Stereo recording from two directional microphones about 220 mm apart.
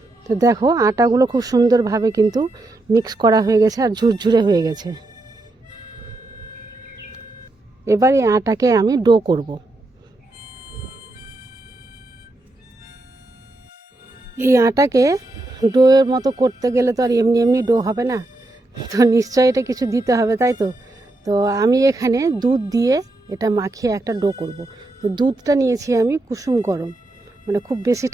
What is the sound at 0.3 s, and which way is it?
Speech, 15° right (ahead or behind).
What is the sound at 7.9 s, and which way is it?
Speech, 15° right (ahead or behind).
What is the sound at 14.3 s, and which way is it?
Speech, 10° right (ahead or behind).